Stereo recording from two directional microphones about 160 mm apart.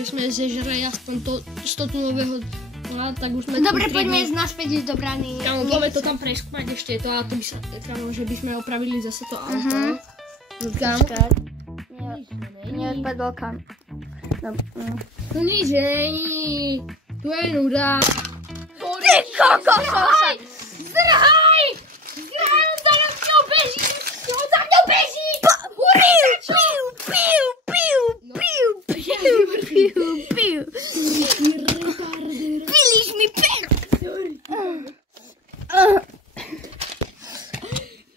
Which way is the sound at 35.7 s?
10° right (ahead or behind).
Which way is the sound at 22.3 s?
30° right (ahead or behind).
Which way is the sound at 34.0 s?
20° right (ahead or behind).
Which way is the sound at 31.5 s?
35° right (ahead or behind).